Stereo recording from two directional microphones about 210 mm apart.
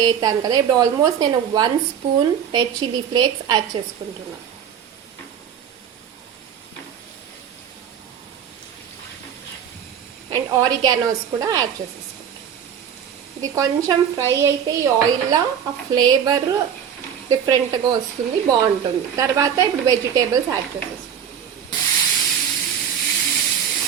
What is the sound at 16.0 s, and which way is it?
A woman's voice, 20° right (ahead or behind).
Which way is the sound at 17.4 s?
20° right (ahead or behind).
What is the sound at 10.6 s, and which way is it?
A woman's voice, 20° right (ahead or behind).